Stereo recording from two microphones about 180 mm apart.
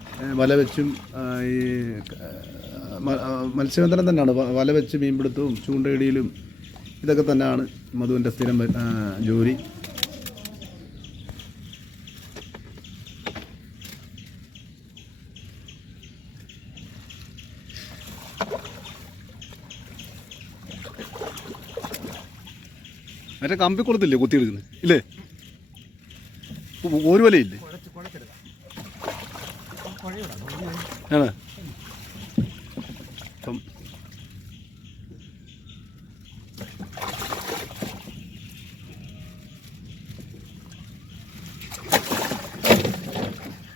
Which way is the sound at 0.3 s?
Centre (ahead or behind).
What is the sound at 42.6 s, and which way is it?
Boat, 30° right (ahead or behind).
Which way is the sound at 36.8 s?
25° right (ahead or behind).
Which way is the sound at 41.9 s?
15° right (ahead or behind).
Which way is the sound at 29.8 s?
15° right (ahead or behind).